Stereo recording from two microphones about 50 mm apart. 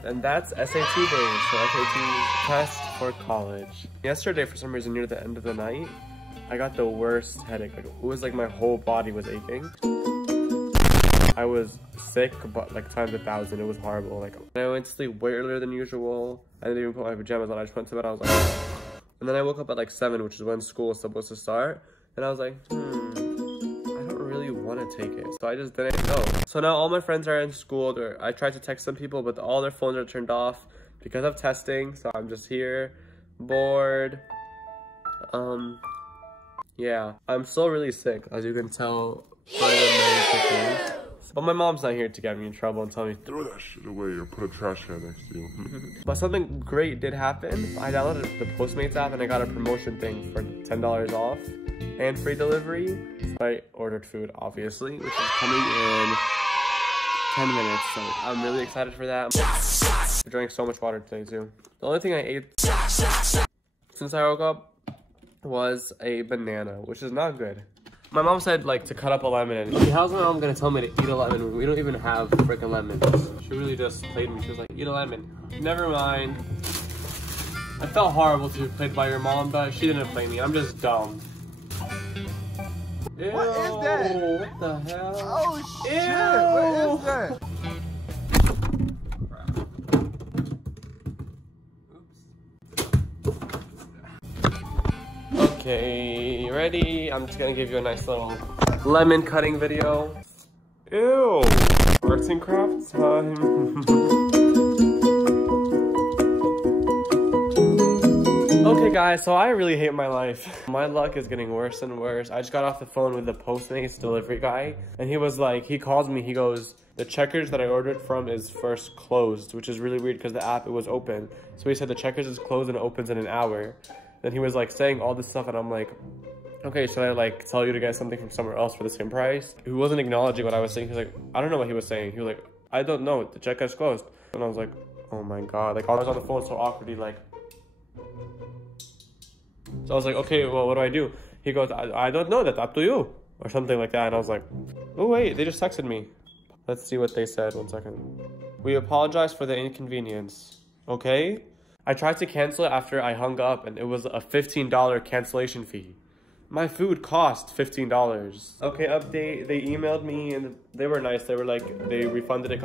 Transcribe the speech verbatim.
And that's S A T day, so S A T test for college. Yesterday, for some reason, near the end of the night, I got the worst headache. Like, it was like my whole body was aching. I was sick, but like times a thousand. It was horrible. Like, I went to sleep way earlier than usual. I didn't even put my pajamas on. I just went to bed. I was like, and then I woke up at like seven, which is when school was supposed to start. And I was like, hmm, I don't really want to take it. So I just didn't go. So now all my friends are in school. They're, I tried to text some people, but all their phones are turned off because of testing. So I'm just here, bored. Um, yeah, I'm still really sick, as you can tell by the nose. But my mom's not here to get me in trouble and tell me, throw that shit away or put a trash can next to you. But something great did happen. I downloaded the Postmates app and I got a promotion thing for ten dollars off and free delivery. So I ordered food, obviously, which is coming in ten minutes. So I'm really excited for that. I drank so much water today too. The only thing I ate since I woke up was a banana, which is not good. My mom said, like, to cut up a lemon. And okay, how's my mom gonna tell me to eat a lemon when we don't even have freaking lemons? She really just played me. She was like, eat a lemon. Never mind. I felt horrible to be played by your mom, but she didn't play me. I'm just dumb. Ew, what is that? What the hell? Oh, shit. Ew. What is that? Okay, ready? I'm just gonna give you a nice little lemon cutting video. Ew! Arts and crafts time. Okay guys, so I really hate my life. My luck is getting worse and worse. I just got off the phone with the Postmates delivery guy, and he was like, he calls me, he goes, the Checkers that I ordered from is first closed, which is really weird because the app, it was open. So he said the Checkers is closed and it opens in an hour. Then he was like saying all this stuff and I'm like, okay, should I like tell you to get something from somewhere else for the same price? He wasn't acknowledging what I was saying. He was like, I don't know what he was saying. He was like, I don't know, the Checkers closed. And I was like, oh my God. Like I was on the phone so awkwardly, like. So I was like, okay, well, what do I do? He goes, I, I don't know, that's up to you. Or something like that. And I was like, oh wait, they just texted me. Let's see what they said, one second. We apologize for the inconvenience, okay? I tried to cancel it after I hung up and it was a fifteen dollar cancellation fee. My food cost fifteen dollars. Okay, update. They emailed me and they were nice. They were like, they refunded it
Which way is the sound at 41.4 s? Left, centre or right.
Right.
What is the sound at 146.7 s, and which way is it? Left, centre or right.
A man's voice, centre.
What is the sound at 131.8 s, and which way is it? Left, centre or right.
Speech, centre.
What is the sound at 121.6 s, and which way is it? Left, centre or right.
Speech, centre.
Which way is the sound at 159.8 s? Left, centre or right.
Right.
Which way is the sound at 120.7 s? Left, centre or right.
Right.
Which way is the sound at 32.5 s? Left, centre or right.
Right.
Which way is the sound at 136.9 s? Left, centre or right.
Right.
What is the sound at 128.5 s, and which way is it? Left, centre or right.
A man's voice, right.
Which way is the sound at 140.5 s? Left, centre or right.
Right.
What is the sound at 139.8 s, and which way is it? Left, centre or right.
Speech, right.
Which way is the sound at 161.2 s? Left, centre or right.
Centre.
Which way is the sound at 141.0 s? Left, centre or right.
Right.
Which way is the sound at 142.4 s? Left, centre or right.
Right.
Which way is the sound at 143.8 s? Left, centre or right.
Right.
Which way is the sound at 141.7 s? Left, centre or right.
Right.